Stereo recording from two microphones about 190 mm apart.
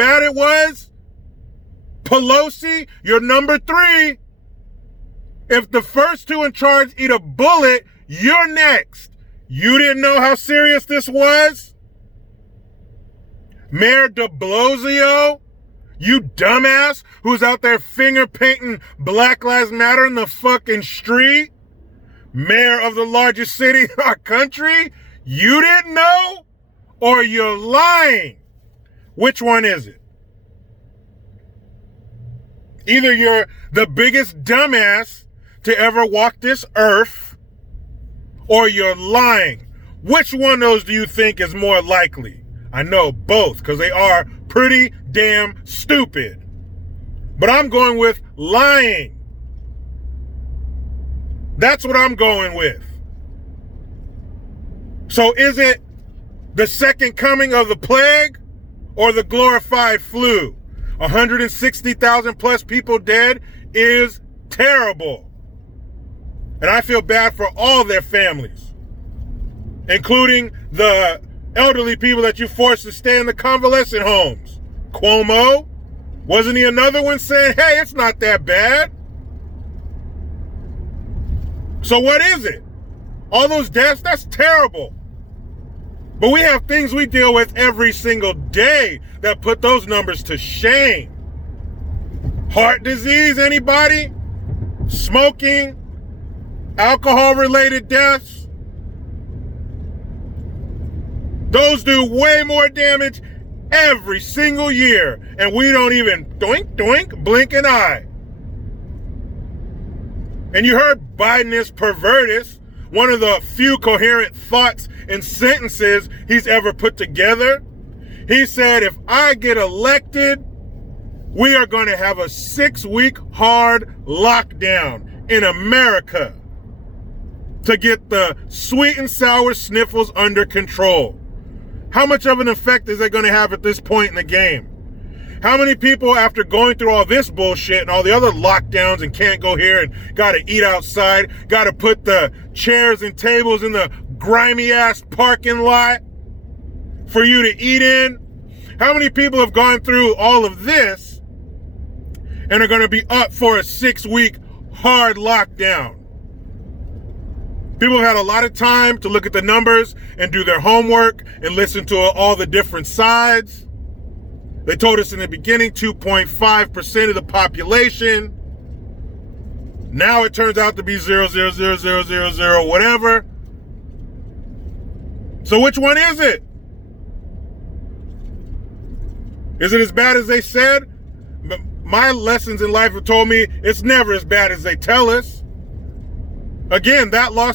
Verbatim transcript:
bad it was? Pelosi, you're number three. If the first two in charge eat a bullet, you're next. You didn't know how serious this was? Mayor de Blasio, you dumbass who's out there finger painting Black Lives Matter in the fucking street. Mayor of the largest city in our country, you didn't know? Or you're lying? Which one is it? Either you're the biggest dumbass to ever walk this earth, or you're lying. Which one of those do you think is more likely? I know both, because they are pretty damn stupid. But I'm going with lying. That's what I'm going with. So is it the second coming of the plague or the glorified flu? one hundred sixty thousand plus people dead is terrible. And I feel bad for all their families, including the elderly people that you forced to stay in the convalescent homes. Cuomo, wasn't he another one saying, hey, it's not that bad? So what is it? All those deaths, that's terrible. But we have things we deal with every single day that put those numbers to shame. Heart disease, anybody? Smoking? Alcohol-related deaths? Those do way more damage every single year, and we don't even doink, doink, blink an eye. And you heard Bidenus pervertus, one of the few coherent thoughts and sentences he's ever put together. He said, if I get elected, we are going to have a six-week hard lockdown in America to get the sweet and sour sniffles under control. How much of an effect is that going to have at this point in the game? How many people, after going through all this bullshit and all the other lockdowns and can't go here and got to eat outside, got to put the chairs and tables in the grimy ass parking lot for you to eat in? How many people have gone through all of this and are going to be up for a six-week hard lockdown? People have had a lot of time to look at the numbers and do their homework and listen to all the different sides. They told us in the beginning two point five percent of the population. Now it turns out to be zero point zero zero zero zero zero whatever. So which one is it? Is it as bad as they said? My lessons in life have told me it's never as bad as they tell us. Again, that loss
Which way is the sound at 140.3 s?
30° left (ahead or behind).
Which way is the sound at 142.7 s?
30° left (ahead or behind).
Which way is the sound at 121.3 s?
25° left (ahead or behind).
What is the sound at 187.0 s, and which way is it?
Speech, 30° left (ahead or behind).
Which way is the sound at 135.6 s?
30° left (ahead or behind).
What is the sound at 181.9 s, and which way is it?
Speech, 30° left (ahead or behind).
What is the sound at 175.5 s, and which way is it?
Speech, 35° left (ahead or behind).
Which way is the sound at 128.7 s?
30° left (ahead or behind).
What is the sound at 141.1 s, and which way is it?
Speech, 25° left (ahead or behind).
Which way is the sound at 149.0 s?
30° left (ahead or behind).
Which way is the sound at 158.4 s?
30° left (ahead or behind).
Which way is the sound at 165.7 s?
30° left (ahead or behind).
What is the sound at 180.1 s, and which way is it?
Speech, 30° left (ahead or behind).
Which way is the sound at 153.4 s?
30° left (ahead or behind).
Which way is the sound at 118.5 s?
25° left (ahead or behind).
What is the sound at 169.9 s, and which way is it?
Speech, 30° left (ahead or behind).